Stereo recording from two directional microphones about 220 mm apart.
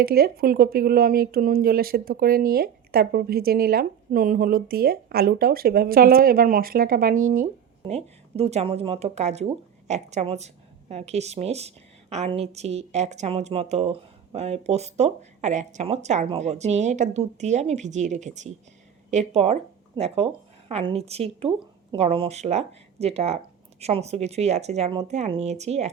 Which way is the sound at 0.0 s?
45° right (ahead or behind).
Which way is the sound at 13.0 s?
30° right (ahead or behind).